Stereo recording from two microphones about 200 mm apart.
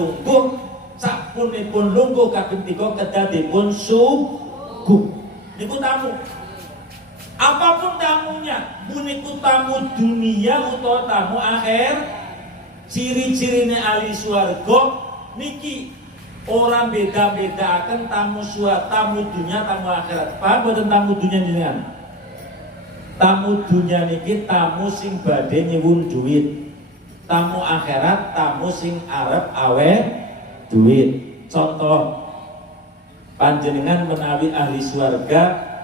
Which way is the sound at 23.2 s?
40° right (ahead or behind).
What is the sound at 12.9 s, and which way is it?
A man's voice, 40° right (ahead or behind).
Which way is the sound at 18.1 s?
40° right (ahead or behind).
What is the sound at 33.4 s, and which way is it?
Speech, 40° right (ahead or behind).